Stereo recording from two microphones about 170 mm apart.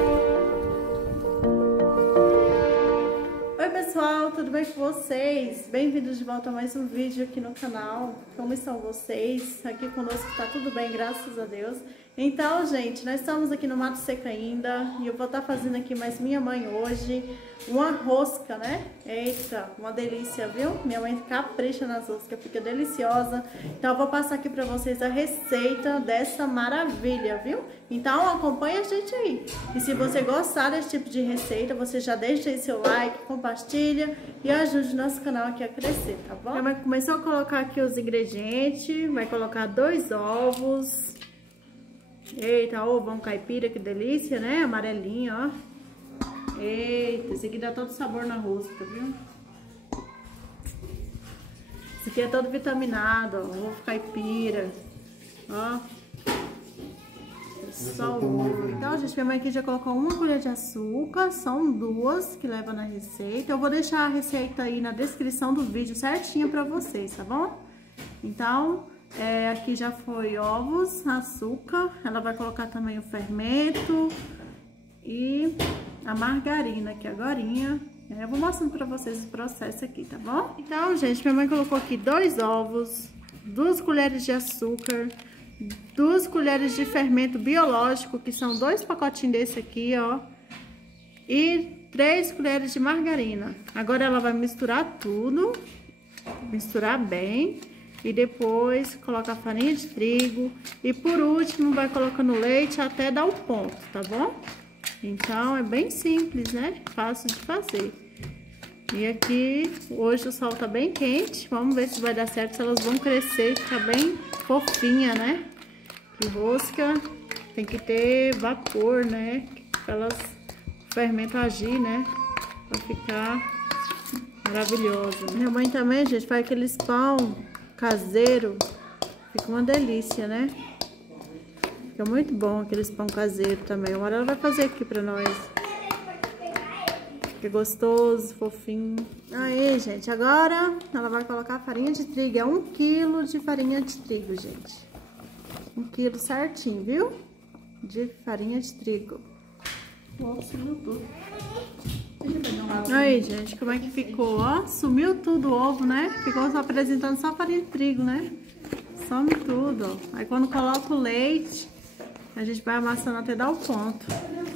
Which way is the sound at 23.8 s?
Centre (ahead or behind).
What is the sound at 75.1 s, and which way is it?
A woman's voice, 15° left (ahead or behind).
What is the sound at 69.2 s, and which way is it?
A woman's voice, 15° left (ahead or behind).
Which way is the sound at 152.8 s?
5° right (ahead or behind).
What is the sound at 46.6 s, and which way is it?
A woman's voice, 5° left (ahead or behind).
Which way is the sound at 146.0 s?
20° right (ahead or behind).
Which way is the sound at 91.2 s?
5° left (ahead or behind).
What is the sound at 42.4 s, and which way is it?
A woman's voice, 10° left (ahead or behind).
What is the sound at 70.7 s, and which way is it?
A woman's voice, 15° left (ahead or behind).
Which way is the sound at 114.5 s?
5° left (ahead or behind).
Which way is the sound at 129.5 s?
Centre (ahead or behind).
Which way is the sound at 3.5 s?
5° left (ahead or behind).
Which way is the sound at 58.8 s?
20° left (ahead or behind).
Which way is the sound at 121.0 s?
5° left (ahead or behind).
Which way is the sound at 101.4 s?
Centre (ahead or behind).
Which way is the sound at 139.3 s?
20° right (ahead or behind).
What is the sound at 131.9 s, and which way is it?
Speech, centre (ahead or behind).